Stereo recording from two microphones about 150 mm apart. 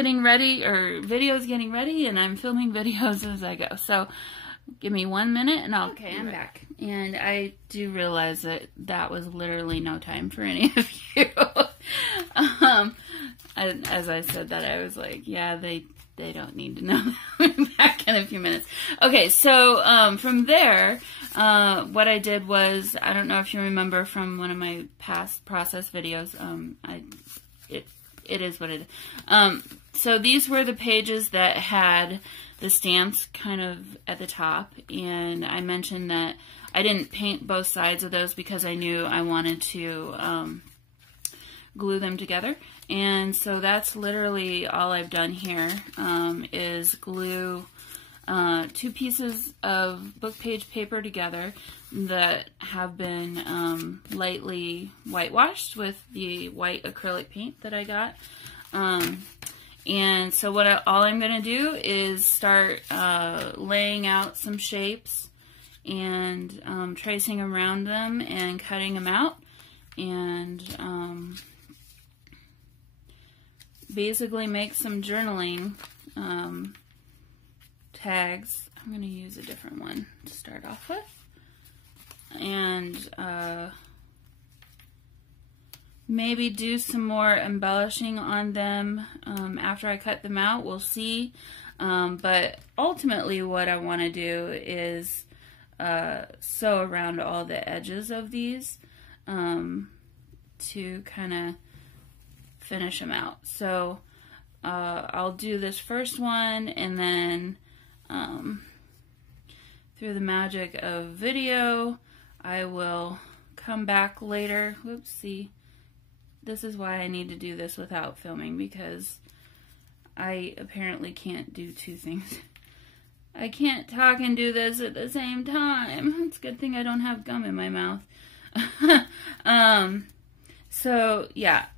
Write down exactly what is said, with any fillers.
getting ready, or videos getting ready, and I'm filming videos as I go. So give me one minute and I'll okay, I'm right. back. And I do realize that that was literally no time for any of you. um, I, as I said that, I was like, yeah, they they don't need to know that. I'm back in a few minutes. Okay, so um, from there, uh, what I did was, I don't know if you remember from one of my past process videos, um, I it it is what it is. Um, so these were the pages that had the stamps kind of at the top, and I mentioned that I didn't paint both sides of those because I knew I wanted to um, glue them together. And so that's literally all I've done here, um, is glue uh, two pieces of book page paper together that have been um, lightly whitewashed with the white acrylic paint that I got. Um, and so what I, all I'm going to do is start uh, laying out some shapes and um, tracing around them and cutting them out. And um, basically make some journaling um, tags. I'm going to use a different one to start off with. And uh, maybe do some more embellishing on them um, after I cut them out. We'll see. Um, but ultimately what I want to do is uh, sew around all the edges of these um, to kind of finish them out. So uh, I'll do this first one, and then um, through the magic of video, I will come back later. Whoops, see, this is why I need to do this without filming, because I apparently can't do two things. I can't talk and do this at the same time. It's a good thing I don't have gum in my mouth. um, so yeah.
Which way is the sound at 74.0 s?
45° left (ahead or behind).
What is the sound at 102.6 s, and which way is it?
Speech, 50° left (ahead or behind).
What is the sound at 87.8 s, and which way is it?
Speech, 45° left (ahead or behind).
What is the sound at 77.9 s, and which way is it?
Speech, 45° left (ahead or behind).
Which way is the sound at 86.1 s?
45° left (ahead or behind).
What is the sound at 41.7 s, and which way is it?
Speech, 45° left (ahead or behind).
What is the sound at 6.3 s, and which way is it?
A woman's voice, 60° left (ahead or behind).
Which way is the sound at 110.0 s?
50° left (ahead or behind).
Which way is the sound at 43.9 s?
40° left (ahead or behind).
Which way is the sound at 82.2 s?
45° left (ahead or behind).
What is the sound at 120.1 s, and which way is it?
A woman's voice, 45° left (ahead or behind).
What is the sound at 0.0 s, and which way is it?
A woman's voice, 30° left (ahead or behind).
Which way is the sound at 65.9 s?
45° left (ahead or behind).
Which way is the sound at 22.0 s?
45° left (ahead or behind).